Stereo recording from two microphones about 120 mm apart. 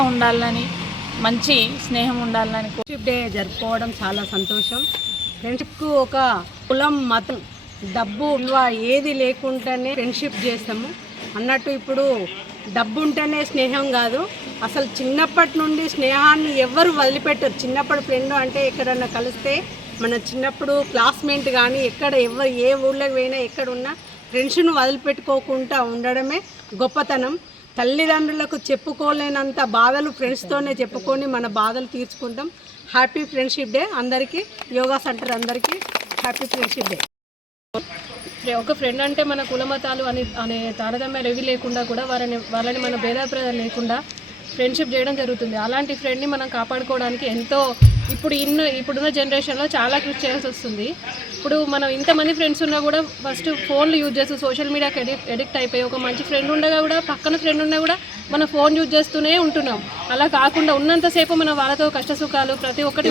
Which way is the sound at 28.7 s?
5° right (ahead or behind).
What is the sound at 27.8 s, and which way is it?
Speech, 55° right (ahead or behind).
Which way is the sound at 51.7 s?
5° right (ahead or behind).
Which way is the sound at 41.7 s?
15° right (ahead or behind).